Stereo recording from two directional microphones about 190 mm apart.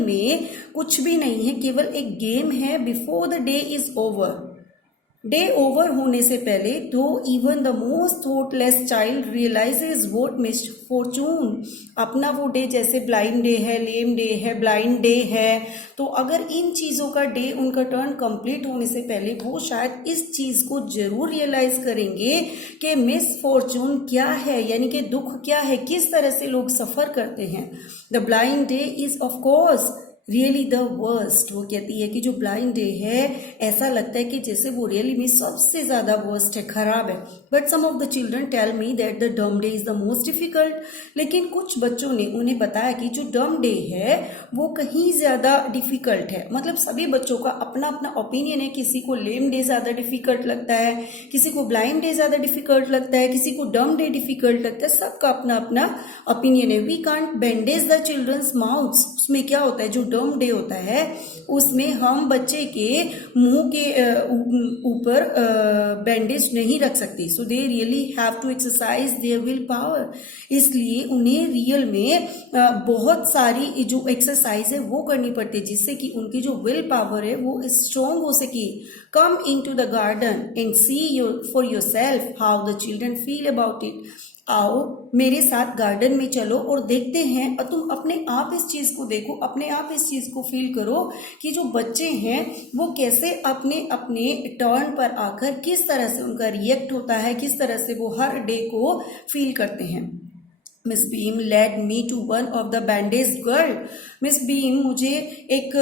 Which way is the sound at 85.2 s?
45° left (ahead or behind).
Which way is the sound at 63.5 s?
45° left (ahead or behind).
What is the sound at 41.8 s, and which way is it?
A woman's voice, 45° left (ahead or behind).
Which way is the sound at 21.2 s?
45° left (ahead or behind).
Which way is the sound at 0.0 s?
45° left (ahead or behind).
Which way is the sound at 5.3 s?
40° left (ahead or behind).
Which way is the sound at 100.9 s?
45° left (ahead or behind).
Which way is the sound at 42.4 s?
40° left (ahead or behind).